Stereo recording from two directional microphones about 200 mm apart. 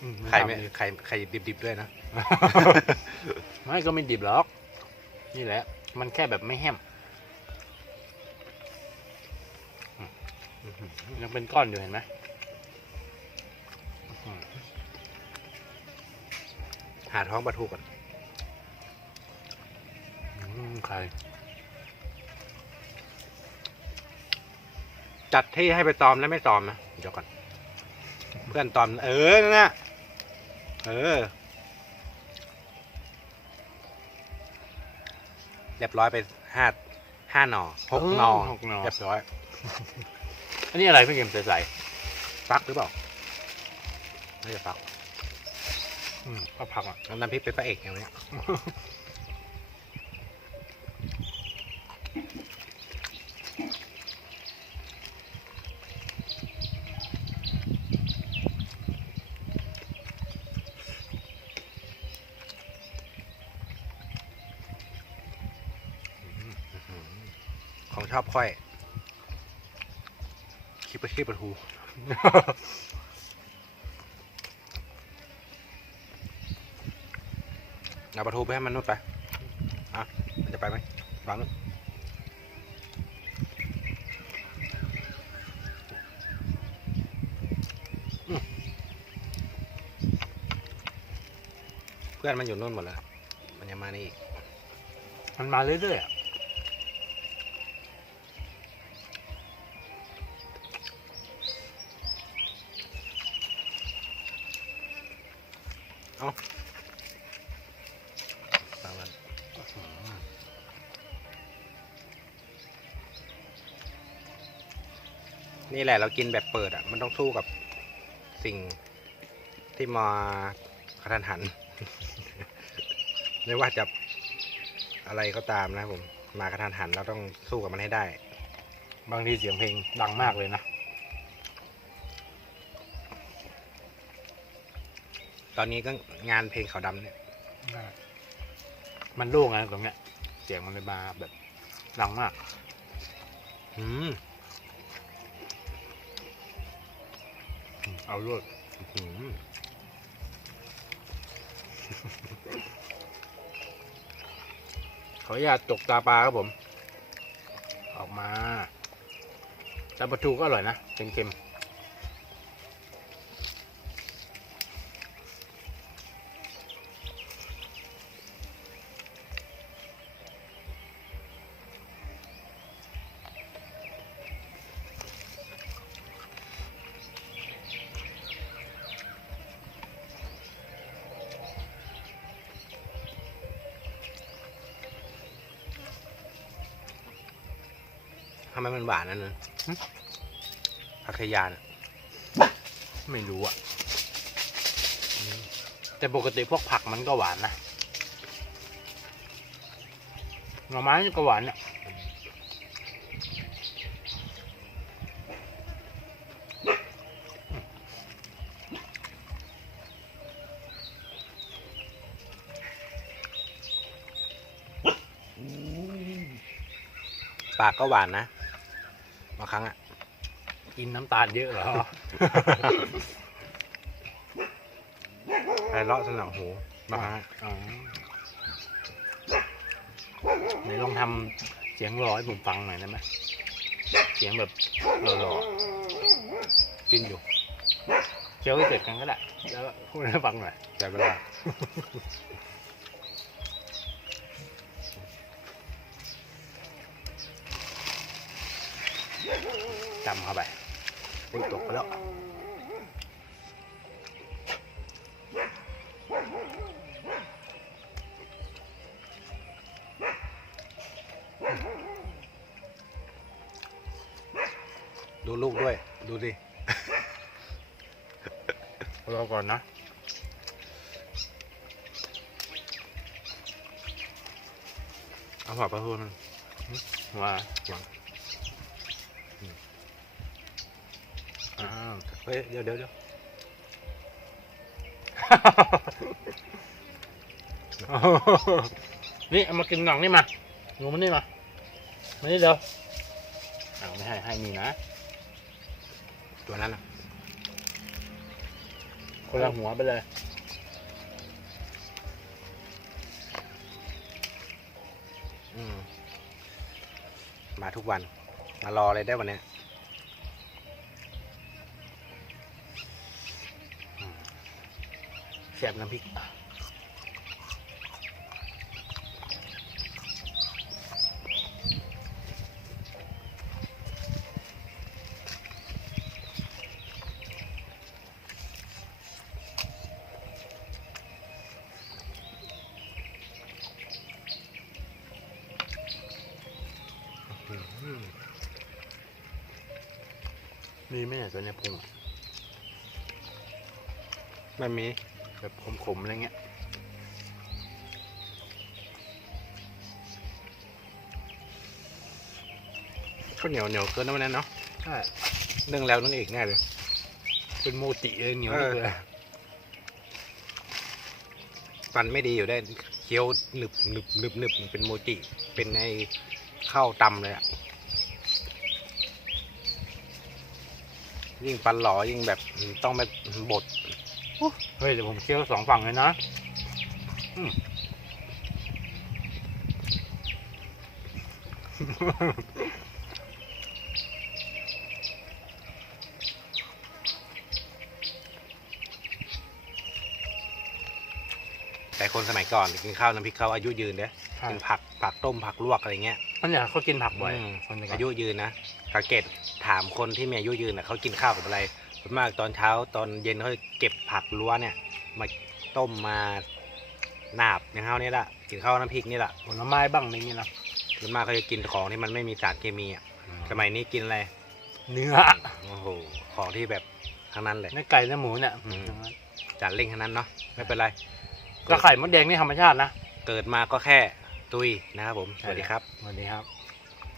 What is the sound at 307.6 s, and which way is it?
Speech, centre (ahead or behind).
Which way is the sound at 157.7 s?
15° left (ahead or behind).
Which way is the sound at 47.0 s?
Centre (ahead or behind).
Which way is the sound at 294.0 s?
10° left (ahead or behind).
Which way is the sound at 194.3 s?
20° right (ahead or behind).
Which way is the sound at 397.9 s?
5° right (ahead or behind).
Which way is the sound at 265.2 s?
Centre (ahead or behind).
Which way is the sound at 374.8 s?
15° left (ahead or behind).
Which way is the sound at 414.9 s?
15° left (ahead or behind).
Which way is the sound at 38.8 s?
Centre (ahead or behind).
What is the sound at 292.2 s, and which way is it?
Speech, 20° left (ahead or behind).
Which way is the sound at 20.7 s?
10° left (ahead or behind).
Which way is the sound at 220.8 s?
15° left (ahead or behind).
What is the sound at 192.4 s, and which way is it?
Dog, 15° left (ahead or behind).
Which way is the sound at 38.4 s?
15° left (ahead or behind).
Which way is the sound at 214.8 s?
35° right (ahead or behind).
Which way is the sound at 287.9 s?
15° left (ahead or behind).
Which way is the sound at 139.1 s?
15° left (ahead or behind).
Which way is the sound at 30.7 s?
Centre (ahead or behind).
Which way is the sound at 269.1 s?
15° left (ahead or behind).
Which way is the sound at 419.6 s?
5° right (ahead or behind).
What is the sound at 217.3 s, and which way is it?
Speech, centre (ahead or behind).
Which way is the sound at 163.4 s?
20° left (ahead or behind).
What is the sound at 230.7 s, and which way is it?
Speech, 10° left (ahead or behind).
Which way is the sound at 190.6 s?
Centre (ahead or behind).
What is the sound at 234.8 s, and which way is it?
Bird, 40° right (ahead or behind).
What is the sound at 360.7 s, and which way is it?
Splash, centre (ahead or behind).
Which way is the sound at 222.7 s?
15° left (ahead or behind).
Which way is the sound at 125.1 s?
5° right (ahead or behind).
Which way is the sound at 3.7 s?
15° left (ahead or behind).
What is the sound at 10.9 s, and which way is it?
Speech, 10° left (ahead or behind).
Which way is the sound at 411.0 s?
5° right (ahead or behind).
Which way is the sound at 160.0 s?
15° left (ahead or behind).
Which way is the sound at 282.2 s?
Centre (ahead or behind).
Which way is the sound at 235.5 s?
40° right (ahead or behind).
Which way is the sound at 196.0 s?
10° left (ahead or behind).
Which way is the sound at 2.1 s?
15° left (ahead or behind).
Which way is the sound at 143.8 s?
Centre (ahead or behind).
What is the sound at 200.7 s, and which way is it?
Speech, 15° left (ahead or behind).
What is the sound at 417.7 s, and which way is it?
Speech, 15° left (ahead or behind).